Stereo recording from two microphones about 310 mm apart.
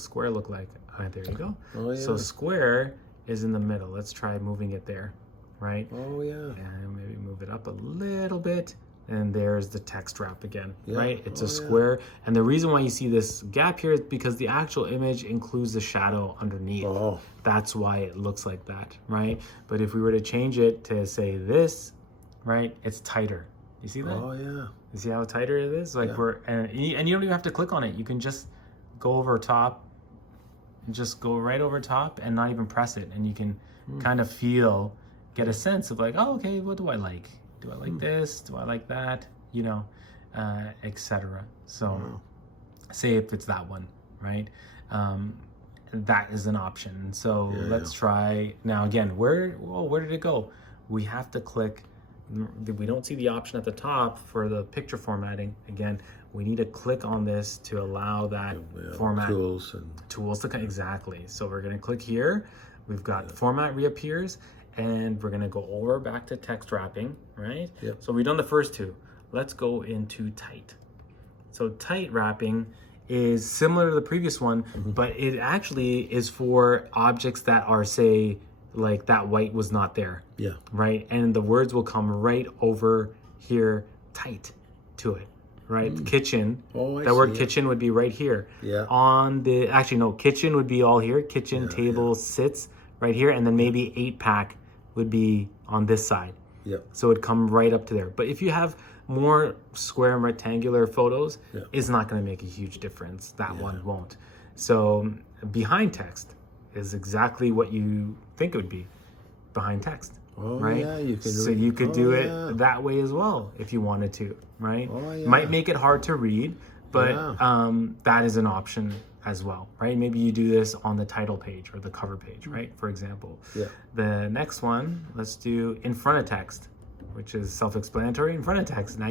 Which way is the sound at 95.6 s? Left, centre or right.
Centre.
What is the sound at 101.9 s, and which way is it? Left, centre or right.
Speech, centre.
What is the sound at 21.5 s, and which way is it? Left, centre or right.
Speech, centre.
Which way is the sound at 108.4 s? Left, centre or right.
Centre.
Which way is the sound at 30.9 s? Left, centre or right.
Centre.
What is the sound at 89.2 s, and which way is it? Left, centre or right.
Speech, centre.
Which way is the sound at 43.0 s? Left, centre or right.
Centre.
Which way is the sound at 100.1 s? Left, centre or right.
Centre.